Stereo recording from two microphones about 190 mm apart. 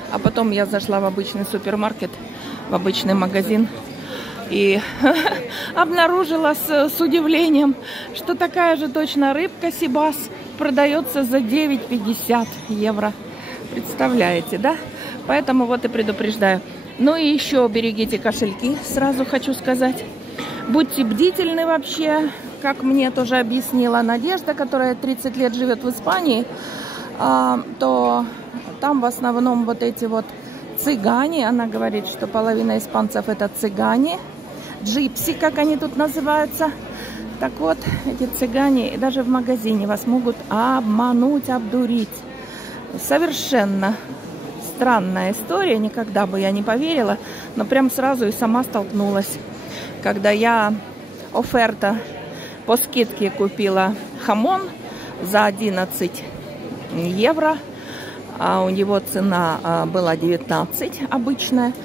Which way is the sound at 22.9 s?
10° left (ahead or behind).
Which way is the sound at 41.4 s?
10° right (ahead or behind).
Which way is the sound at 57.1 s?
5° right (ahead or behind).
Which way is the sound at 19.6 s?
Centre (ahead or behind).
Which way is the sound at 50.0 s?
Centre (ahead or behind).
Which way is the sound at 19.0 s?
15° left (ahead or behind).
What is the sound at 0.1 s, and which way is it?
A woman's voice, 25° right (ahead or behind).